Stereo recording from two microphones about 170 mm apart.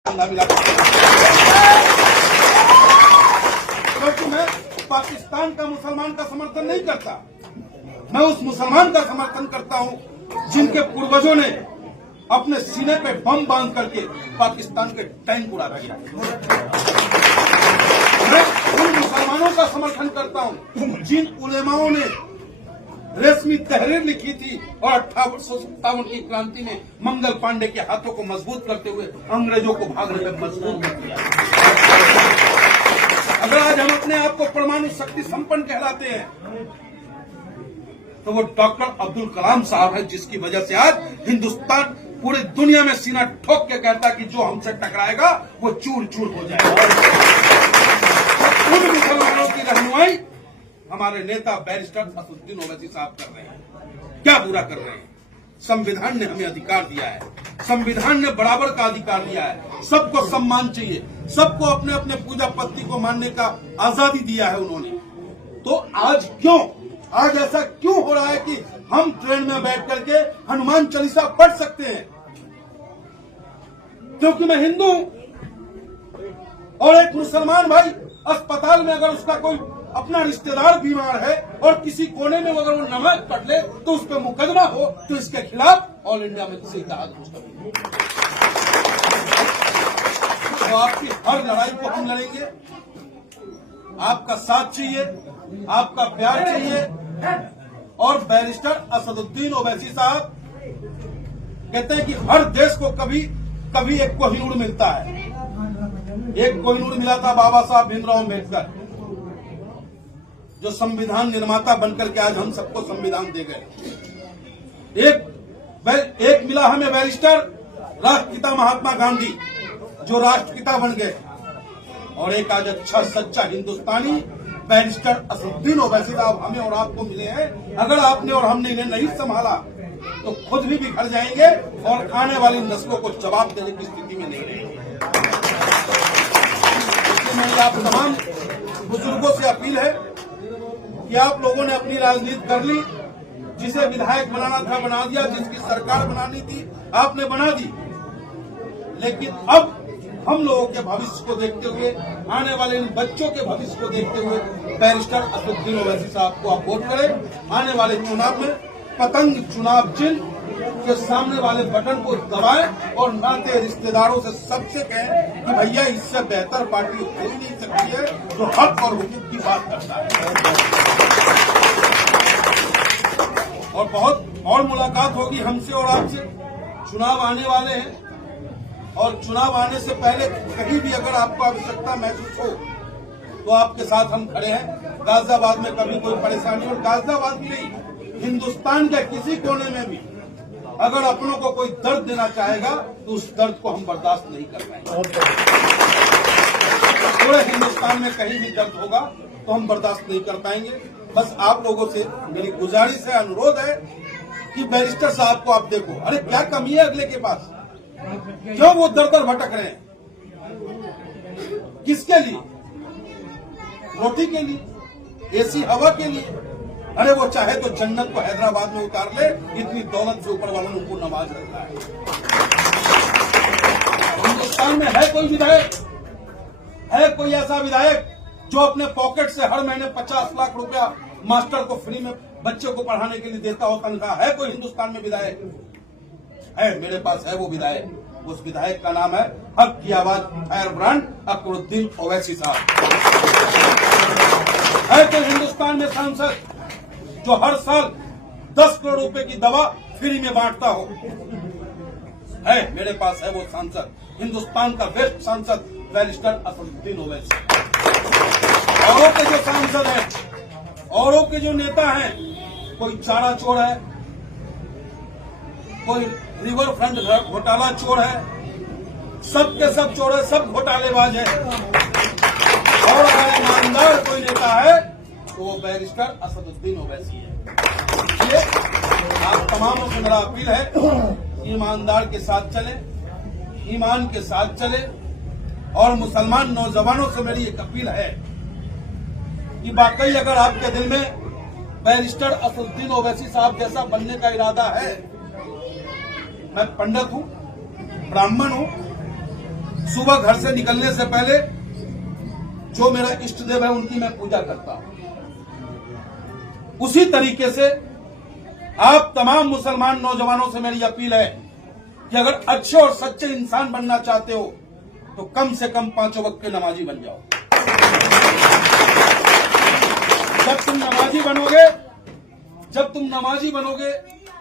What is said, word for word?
क्योंकि मैं पाकिस्तान का मुसलमान का समर्थन नहीं करता, मैं उस मुसलमान का समर्थन करता हूं जिनके पूर्वजों ने अपने सीने पे बम बांध करके पाकिस्तान के टैंक उड़ा दिया। मैं उन मुसलमानों का समर्थन करता हूं जिन उलेमाओं ने रेशमी तहरीर लिखी थी और अठारह सौ सत्तावन की क्रांति में मंगल पांडे के हाथों को मजबूत करते हुए अंग्रेजों को भागने में मजबूत कर दिया। अगर आज हम अपने आप को परमाणु शक्ति संपन्न कहलाते हैं तो वो डॉक्टर अब्दुल कलाम साहब है, जिसकी वजह से आज हिंदुस्तान पूरी दुनिया में सीना ठोक के कहता कि जो हमसे टकराएगा वो चूर चूर हो जाएगा। उन मुसलमानों की रहनुमाई हमारे नेता बैरिस्टर असदुद्दीन ओवैसी साहब कर रहे हैं। क्या बुरा कर रहे हैं? संविधान ने हमें अधिकार दिया है, संविधान ने बराबर का अधिकार दिया है, सबको सम्मान चाहिए, सबको अपने अपने पूजा पद्धति को मानने का आजादी दिया है उन्होंने। तो आज क्यों आज ऐसा क्यों हो रहा है कि हम ट्रेन में बैठ करके हनुमान चालीसा पढ़ सकते हैं? क्योंकि मैं हिंदू हूं और एक मुसलमान भाई अस्पताल में अगर उसका कोई अपना रिश्तेदार बीमार है और किसी कोने में अगर वो नमाज पढ़ ले तो उस पर मुकदमा हो तो इसके खिलाफ ऑल इंडिया में किसी इत्तेहाद हो सकती है। तो आपकी हर लड़ाई को हम लड़ेंगे, आपका साथ चाहिए, आपका प्यार चाहिए। और बैरिस्टर असदुद्दीन ओवैसी साहब कहते हैं कि हर देश को कभी कभी एक कोहिनूर मिलता है। एक कोहिनूर मिला था बाबा साहब भीमराव अम्बेडकर, जो संविधान निर्माता बनकर के आज हम सबको संविधान दे गए। एक एक मिला हमें बैरिस्टर राष्ट्रपिता महात्मा गांधी, जो राष्ट्रपिता बन गए। और एक आज अच्छा सच्चा हिंदुस्तानी बैरिस्टर असदुद्दीन ओवैसी साहब हमें और आपको मिले हैं। अगर आपने और हमने इन्हें नहीं संभाला तो खुद भी बिखर जाएंगे और आने वाली नस्लों को जवाब देने की स्थिति में नहीं रहेंगे। मेरी आप तमाम बुजुर्गों से अपील है कि आप लोगों ने अपनी राजनीति कर ली, जिसे विधायक बनाना था बना दिया, जिसकी सरकार बनानी थी आपने बना दी, लेकिन अब हम लोगों के भविष्य को देखते हुए, आने वाले इन बच्चों के भविष्य को देखते हुए बैरिस्टर असदुद्दीन ओवैसी साहब को आप वोट करें। आने वाले चुनाव में पतंग चुनाव चिन्ह के सामने वाले बटन को दबाएं और नाते रिश्तेदारों से सबसे कहें कि भैया इससे बेहतर पार्टी हो ही नहीं सकती है जो हक और हुकूक की बात करता है। और बहुत और मुलाकात होगी हमसे और आपसे, चुनाव आने वाले हैं। और चुनाव आने से पहले कहीं भी अगर आपको आवश्यकता महसूस हो तो आपके साथ हम खड़े हैं। गाजियाबाद में कभी कोई परेशानी, और गाजियाबाद की नहीं, हिंदुस्तान के किसी कोने में भी अगर अपनों को कोई दर्द देना चाहेगा तो उस दर्द को हम बर्दाश्त नहीं कर पाएंगे। पूरे हिंदुस्तान में कहीं भी दर्द होगा तो हम बर्दाश्त नहीं कर पाएंगे। बस आप लोगों से मेरी गुजारिश है, अनुरोध है कि बैरिस्टर साहब को आप देखो, अरे क्या कमी है अगले के पास, क्यों वो दर दर भटक रहे हैं, किसके लिए? रोटी के लिए, एसी हवा के लिए? अरे वो चाहे तो जन्नत को हैदराबाद में उतार ले, इतनी दौलत से ऊपर वालों को नवाज रखता है। हिंदुस्तान में है कोई विधायक, है कोई ऐसा विधायक जो अपने पॉकेट से हर महीने पचास लाख रुपया मास्टर को फ्री में बच्चे को पढ़ाने के लिए देता हो तनख्वाह? है कोई हिंदुस्तान में विधायक? है, मेरे पास है वो विधायक। उस विधायक का नाम है हक की आवाज फायर ब्रांड अकरुद्दीन ओवैसी साहब। है तो हिंदुस्तान में सांसद जो हर साल दस करोड़ रुपए की दवा फ्री में बांटता हो? है, मेरे पास है वो सांसद, हिंदुस्तान का बेस्ट सांसद बैरिस्टर असदुद्दीन ओवैसी। औरों के जो सांसद हैं, औरों के जो नेता हैं, कोई चारा चोर है, कोई रिवर फ्रंट घोटाला चोर है, सब के सब चोर है, सब घोटालेबाज है। और अगर ईमानदार कोई नेता है तो वो बैरिस्टर असदुद्दीन ओवैसी है। इसलिए आप तमाम से मेरा अपील है, ईमानदार के साथ चले, ईमान के साथ चले। और मुसलमान नौजवानों से मेरी एक अपील है कि वाकई अगर आपके दिल में बैरिस्टर असदुद्दीन ओवैसी साहब जैसा बनने का इरादा है, मैं पंडित हूं, ब्राह्मण हूं, सुबह घर से निकलने से पहले जो मेरा इष्ट देव है उनकी मैं पूजा करता हूं। उसी तरीके से आप तमाम मुसलमान नौजवानों से मेरी अपील है कि अगर अच्छे और सच्चे इंसान बनना चाहते हो तो कम से कम पांचों वक्त के नमाजी बन जाओ। जब तुम नमाजी बनोगे, जब तुम नमाजी बनोगे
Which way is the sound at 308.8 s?
10° left (ahead or behind).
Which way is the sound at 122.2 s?
10° left (ahead or behind).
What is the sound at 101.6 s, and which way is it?
A man's voice, 15° left (ahead or behind).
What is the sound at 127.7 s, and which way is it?
A man's voice, 20° left (ahead or behind).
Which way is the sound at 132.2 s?
15° left (ahead or behind).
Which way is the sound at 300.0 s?
15° left (ahead or behind).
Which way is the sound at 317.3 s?
45° left (ahead or behind).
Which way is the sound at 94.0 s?
10° left (ahead or behind).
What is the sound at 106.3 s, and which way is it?
A man's voice, 15° left (ahead or behind).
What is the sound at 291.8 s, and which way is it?
A man's voice, 20° left (ahead or behind).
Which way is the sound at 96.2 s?
10° left (ahead or behind).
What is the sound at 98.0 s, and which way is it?
A man's voice, 15° left (ahead or behind).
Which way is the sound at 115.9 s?
15° left (ahead or behind).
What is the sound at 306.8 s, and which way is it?
A man's voice, 15° left (ahead or behind).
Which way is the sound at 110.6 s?
15° left (ahead or behind).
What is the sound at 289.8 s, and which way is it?
A man's voice, 15° left (ahead or behind).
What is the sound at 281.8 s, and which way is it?
A man's voice, 20° left (ahead or behind).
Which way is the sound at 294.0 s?
20° left (ahead or behind).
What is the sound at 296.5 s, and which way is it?
A man's voice, 20° left (ahead or behind).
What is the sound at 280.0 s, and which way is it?
A man's voice, 20° left (ahead or behind).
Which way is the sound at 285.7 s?
15° left (ahead or behind).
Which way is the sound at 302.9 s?
20° left (ahead or behind).